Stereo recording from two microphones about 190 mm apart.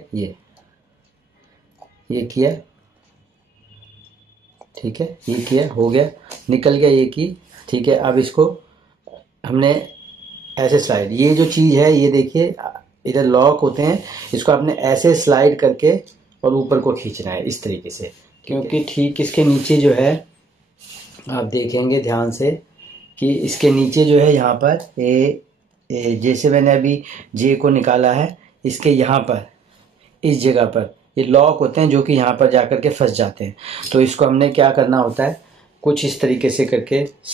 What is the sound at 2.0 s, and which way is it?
Speech, 20° right (ahead or behind).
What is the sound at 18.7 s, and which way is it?
Speech, 5° left (ahead or behind).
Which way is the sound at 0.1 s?
20° right (ahead or behind).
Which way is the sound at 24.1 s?
40° right (ahead or behind).